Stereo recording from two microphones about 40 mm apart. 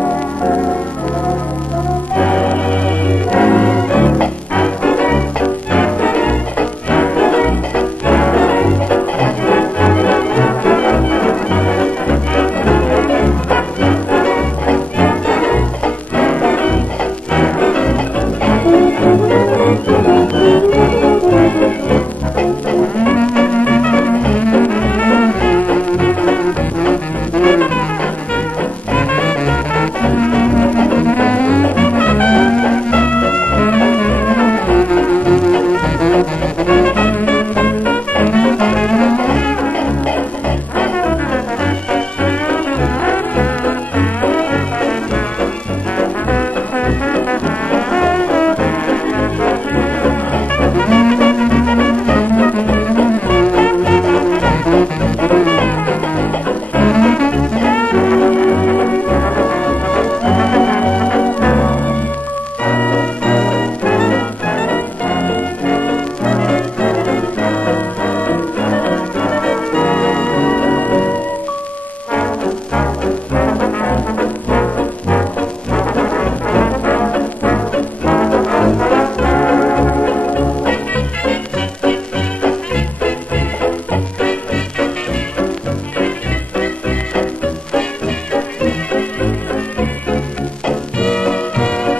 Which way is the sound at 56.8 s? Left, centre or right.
Left.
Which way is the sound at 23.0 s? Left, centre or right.
Left.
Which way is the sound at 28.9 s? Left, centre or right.
Left.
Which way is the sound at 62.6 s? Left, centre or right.
Left.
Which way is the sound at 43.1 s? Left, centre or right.
Left.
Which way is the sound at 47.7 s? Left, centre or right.
Left.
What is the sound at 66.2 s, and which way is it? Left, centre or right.
Music, left.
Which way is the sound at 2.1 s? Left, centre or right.
Left.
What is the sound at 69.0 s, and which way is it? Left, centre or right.
Music, left.